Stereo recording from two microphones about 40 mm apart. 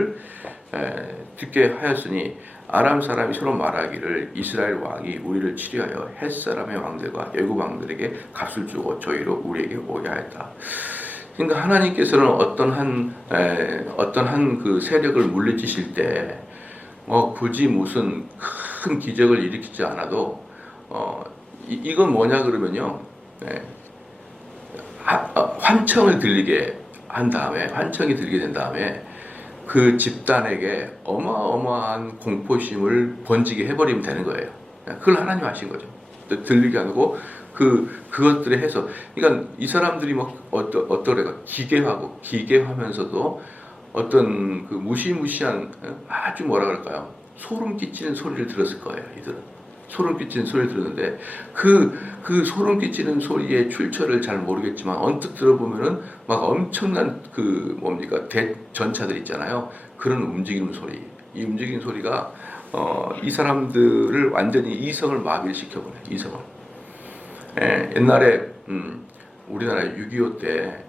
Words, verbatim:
듣게 하였으니 아람 사람이 서로 말하기를 이스라엘 왕이 우리를 치려하여 헷 사람의 왕들과 애굽 왕들에게 값을 주고 저희로 우리에게 오게 하였다. 그러니까 하나님께서는 어떤 한 에, 어떤 한 그 세력을 물리치실 때 어, 굳이 무슨 큰 기적을 일으키지 않아도 어, 이, 이건 뭐냐 그러면요, 에, 하, 어, 환청을 들리게 한 다음에 환청이 들리게 된 다음에 그 집단에게 어마어마한 공포심을 번지게 해버리면 되는 거예요. 그걸 하나님 하신 거죠. 들리게 하고 그 그것들에 해서, 그러니까 이 사람들이 막 어떠 어떠래가 기괴하고 기괴하면서도 어떤 그 무시무시한 아주 뭐라 그럴까요? 소름 끼치는 소리를 들었을 거예요. 이들은 소름 끼치는 소리를 들었는데 그 그 소름 끼치는 소리의 출처를 잘 모르겠지만 언뜻 들어보면은 막 엄청난 그 뭡니까 대전차들 있잖아요. 그런 움직이는 소리, 이 움직이는 소리가 어, 이 사람들을 완전히 이성을 마비를 시켜버려요. 이성을. 예, 옛날에 음, 우리나라 육이오 때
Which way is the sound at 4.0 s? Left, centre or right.
Right.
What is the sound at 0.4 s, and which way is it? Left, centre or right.
Speech, right.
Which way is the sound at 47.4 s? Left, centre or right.
Right.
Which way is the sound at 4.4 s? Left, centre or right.
Right.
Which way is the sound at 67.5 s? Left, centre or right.
Right.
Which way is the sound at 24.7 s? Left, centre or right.
Right.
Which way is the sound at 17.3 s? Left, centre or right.
Right.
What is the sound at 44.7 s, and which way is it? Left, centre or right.
Speech, right.